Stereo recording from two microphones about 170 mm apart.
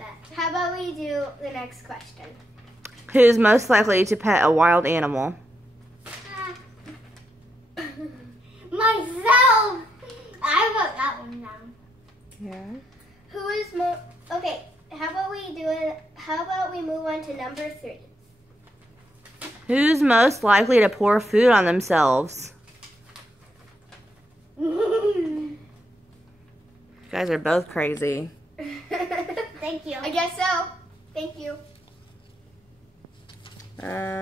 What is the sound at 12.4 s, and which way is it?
Speech, centre (ahead or behind).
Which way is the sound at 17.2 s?
Centre (ahead or behind).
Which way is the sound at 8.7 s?
10° right (ahead or behind).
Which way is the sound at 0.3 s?
Centre (ahead or behind).